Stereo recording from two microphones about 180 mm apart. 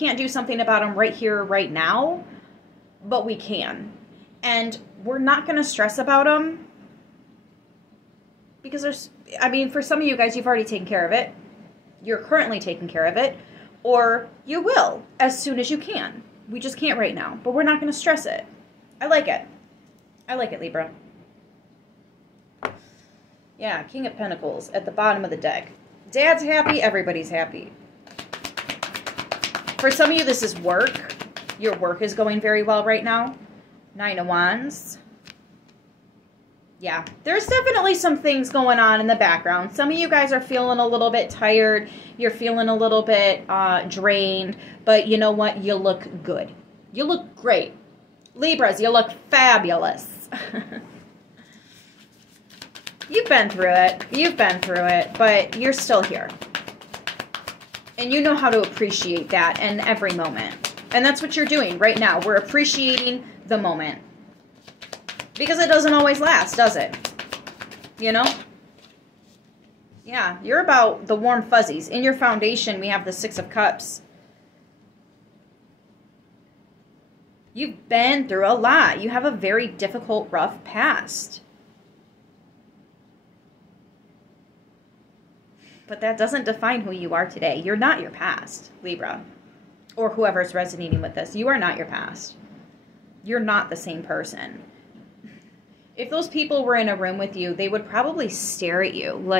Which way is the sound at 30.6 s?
Centre (ahead or behind).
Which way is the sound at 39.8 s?
20° right (ahead or behind).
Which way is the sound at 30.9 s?
5° left (ahead or behind).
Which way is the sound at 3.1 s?
15° right (ahead or behind).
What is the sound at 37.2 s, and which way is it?
A woman's voice, 15° right (ahead or behind).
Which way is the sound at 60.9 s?
15° right (ahead or behind).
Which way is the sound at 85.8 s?
10° right (ahead or behind).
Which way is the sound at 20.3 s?
15° right (ahead or behind).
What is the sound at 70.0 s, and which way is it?
A woman's voice, 15° right (ahead or behind).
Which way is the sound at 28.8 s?
25° left (ahead or behind).